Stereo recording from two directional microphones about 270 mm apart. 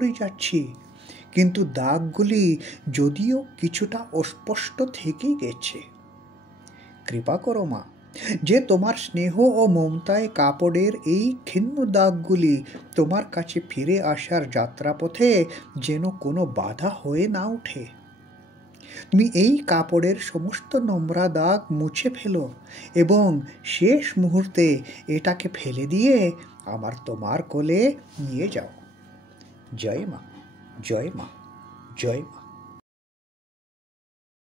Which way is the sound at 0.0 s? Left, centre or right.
Right.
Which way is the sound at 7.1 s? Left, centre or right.
Right.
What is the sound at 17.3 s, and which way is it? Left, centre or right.
Speech, right.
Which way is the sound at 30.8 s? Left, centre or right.
Right.